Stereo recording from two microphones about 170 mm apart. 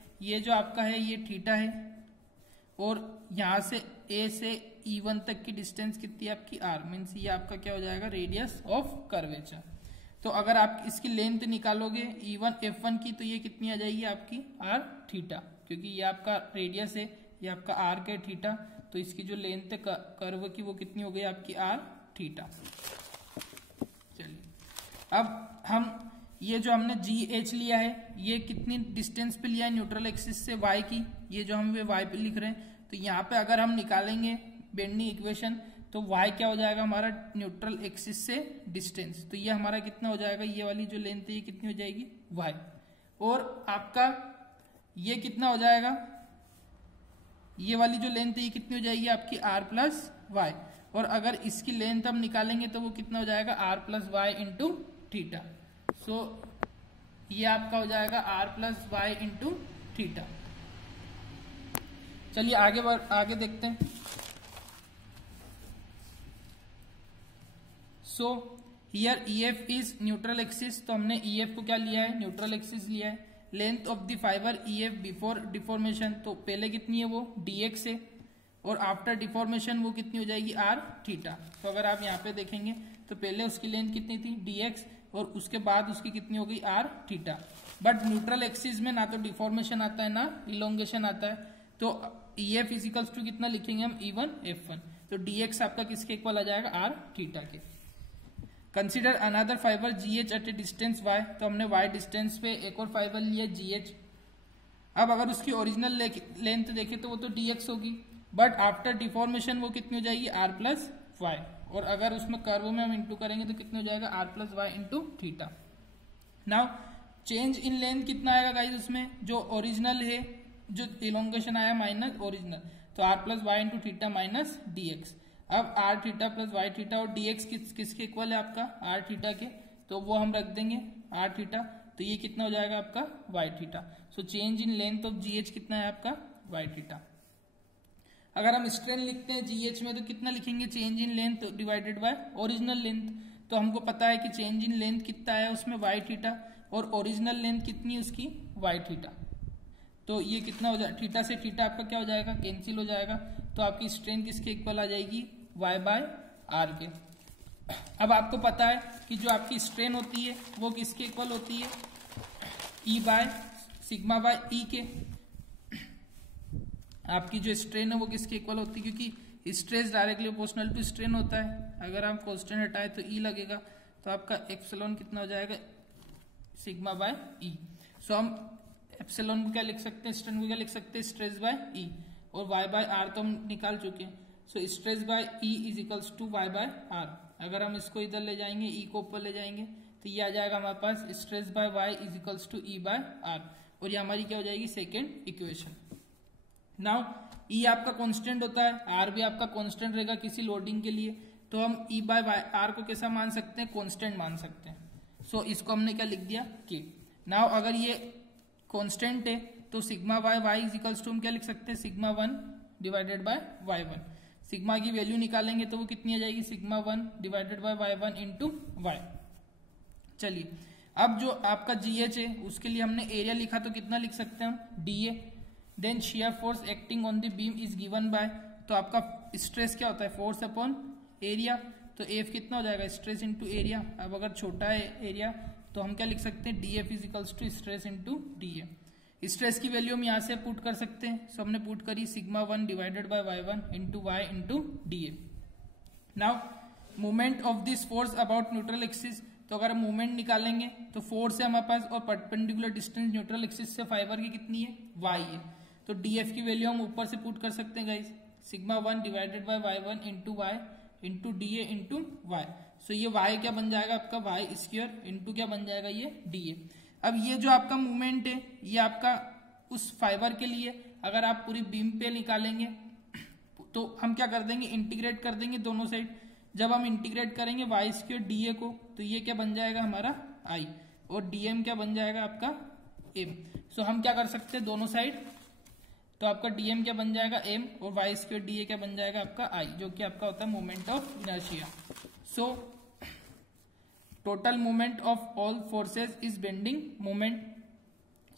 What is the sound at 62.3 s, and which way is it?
Speech, 30° right (ahead or behind).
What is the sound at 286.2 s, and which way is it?
A man's voice, 35° right (ahead or behind).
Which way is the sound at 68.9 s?
45° right (ahead or behind).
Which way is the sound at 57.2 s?
50° right (ahead or behind).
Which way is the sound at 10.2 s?
45° right (ahead or behind).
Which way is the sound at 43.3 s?
60° right (ahead or behind).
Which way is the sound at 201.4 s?
50° right (ahead or behind).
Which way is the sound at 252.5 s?
45° right (ahead or behind).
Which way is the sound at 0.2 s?
40° right (ahead or behind).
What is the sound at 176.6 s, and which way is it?
A woman's voice, 40° right (ahead or behind).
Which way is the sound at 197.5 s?
45° right (ahead or behind).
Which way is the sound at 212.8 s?
30° right (ahead or behind).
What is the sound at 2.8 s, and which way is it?
A woman's voice, 45° right (ahead or behind).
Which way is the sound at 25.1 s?
40° right (ahead or behind).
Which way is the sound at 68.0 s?
30° right (ahead or behind).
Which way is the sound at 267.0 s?
50° right (ahead or behind).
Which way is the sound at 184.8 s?
35° right (ahead or behind).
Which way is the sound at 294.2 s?
55° right (ahead or behind).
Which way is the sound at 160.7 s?
40° right (ahead or behind).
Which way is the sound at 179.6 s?
35° right (ahead or behind).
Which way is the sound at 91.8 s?
50° right (ahead or behind).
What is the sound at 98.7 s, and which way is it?
A man's voice, 40° right (ahead or behind).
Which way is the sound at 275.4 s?
45° right (ahead or behind).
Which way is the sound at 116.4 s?
45° right (ahead or behind).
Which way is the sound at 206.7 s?
40° right (ahead or behind).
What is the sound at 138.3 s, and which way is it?
A man's voice, 40° right (ahead or behind).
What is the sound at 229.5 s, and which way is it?
A man's voice, 50° right (ahead or behind).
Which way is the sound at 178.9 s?
55° right (ahead or behind).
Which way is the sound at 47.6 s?
45° right (ahead or behind).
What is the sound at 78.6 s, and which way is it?
A man's voice, 50° right (ahead or behind).